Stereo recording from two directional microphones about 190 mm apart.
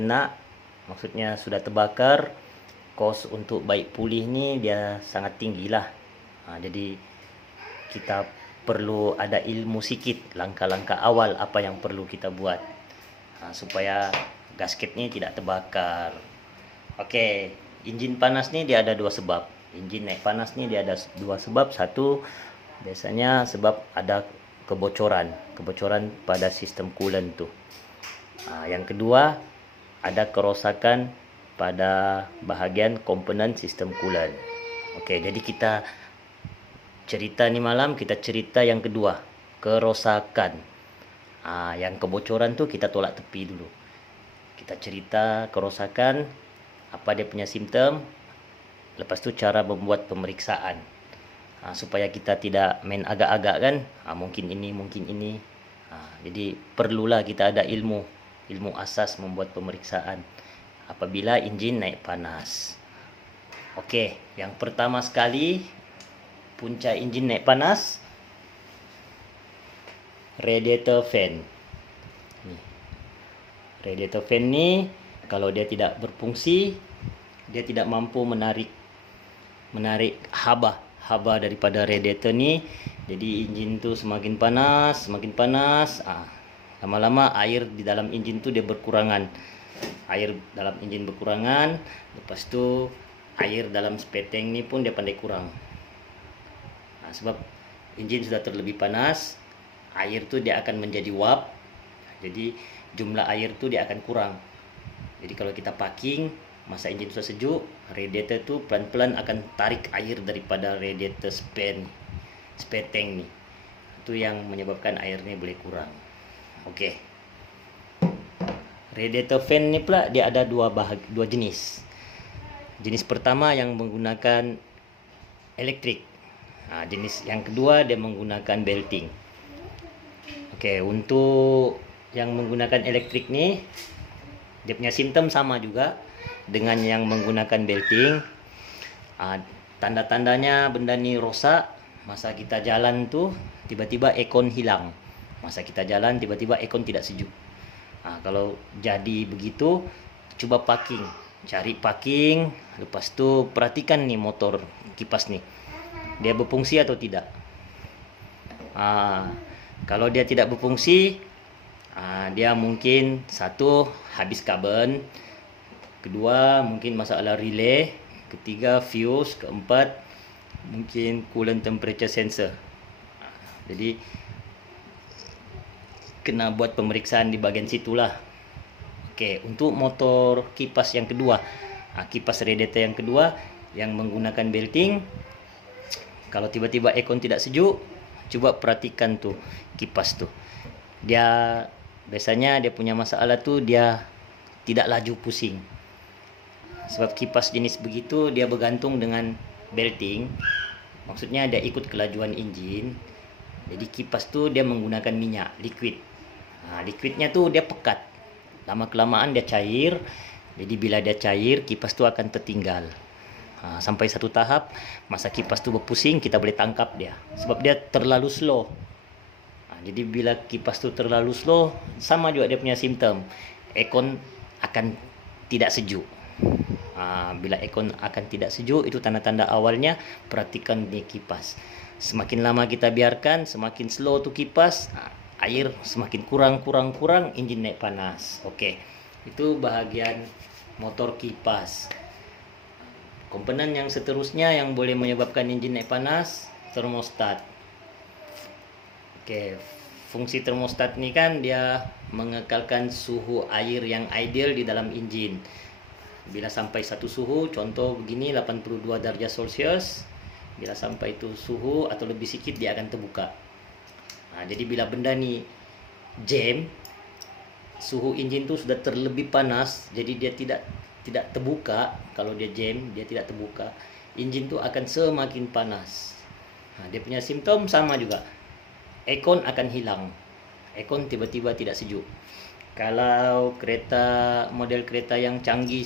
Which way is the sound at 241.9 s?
30° left (ahead or behind).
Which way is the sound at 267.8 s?
50° left (ahead or behind).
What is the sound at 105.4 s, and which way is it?
A man's voice, 55° left (ahead or behind).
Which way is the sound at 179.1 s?
50° left (ahead or behind).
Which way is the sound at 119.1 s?
35° left (ahead or behind).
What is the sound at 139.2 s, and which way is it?
Speech, 50° left (ahead or behind).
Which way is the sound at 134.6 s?
55° left (ahead or behind).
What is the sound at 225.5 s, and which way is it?
Speech, 55° left (ahead or behind).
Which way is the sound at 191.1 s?
55° left (ahead or behind).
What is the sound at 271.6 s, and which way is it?
Speech, 50° left (ahead or behind).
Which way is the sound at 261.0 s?
50° left (ahead or behind).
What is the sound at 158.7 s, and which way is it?
Speech, 60° left (ahead or behind).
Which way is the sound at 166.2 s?
50° left (ahead or behind).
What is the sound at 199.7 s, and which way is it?
Speech, 40° left (ahead or behind).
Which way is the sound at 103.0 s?
55° left (ahead or behind).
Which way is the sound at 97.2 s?
50° left (ahead or behind).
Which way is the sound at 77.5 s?
45° left (ahead or behind).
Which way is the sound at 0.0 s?
10° left (ahead or behind).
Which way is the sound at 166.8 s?
45° left (ahead or behind).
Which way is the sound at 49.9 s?
5° right (ahead or behind).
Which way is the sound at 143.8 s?
55° left (ahead or behind).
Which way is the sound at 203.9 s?
50° left (ahead or behind).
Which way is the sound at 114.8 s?
55° left (ahead or behind).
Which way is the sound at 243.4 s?
60° left (ahead or behind).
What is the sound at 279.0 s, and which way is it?
Speech, 50° left (ahead or behind).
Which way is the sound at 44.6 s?
Centre (ahead or behind).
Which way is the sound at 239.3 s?
60° left (ahead or behind).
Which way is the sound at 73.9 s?
30° left (ahead or behind).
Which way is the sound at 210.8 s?
50° left (ahead or behind).